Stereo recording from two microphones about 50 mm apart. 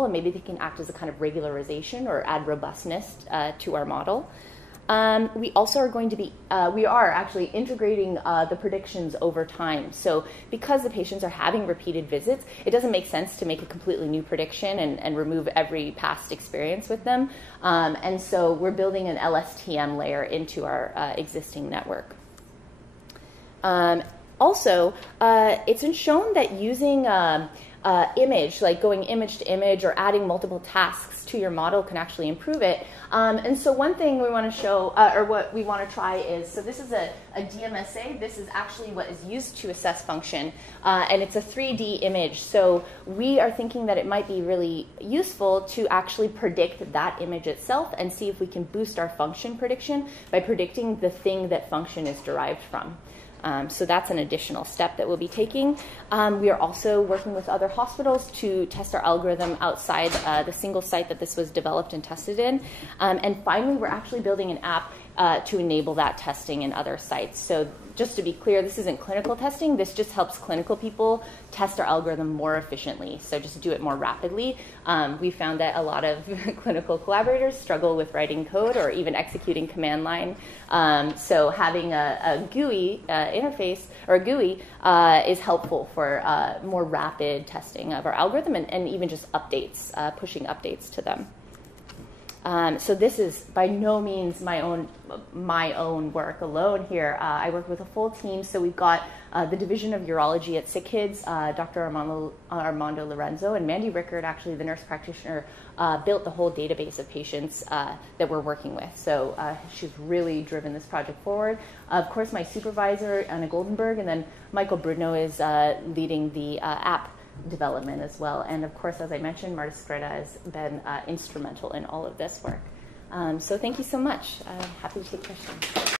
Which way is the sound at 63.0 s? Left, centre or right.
Left.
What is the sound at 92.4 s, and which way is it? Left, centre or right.
A woman's voice, left.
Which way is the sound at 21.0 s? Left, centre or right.
Left.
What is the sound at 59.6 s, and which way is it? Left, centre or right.
A woman's voice, left.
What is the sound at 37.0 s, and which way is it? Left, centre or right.
A woman's voice, centre.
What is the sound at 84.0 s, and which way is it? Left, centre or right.
A woman's voice, left.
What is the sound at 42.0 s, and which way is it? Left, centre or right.
A woman's voice, left.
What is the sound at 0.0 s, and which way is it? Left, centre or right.
A woman's voice, left.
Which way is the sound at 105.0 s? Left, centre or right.
Left.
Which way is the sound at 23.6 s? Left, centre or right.
Left.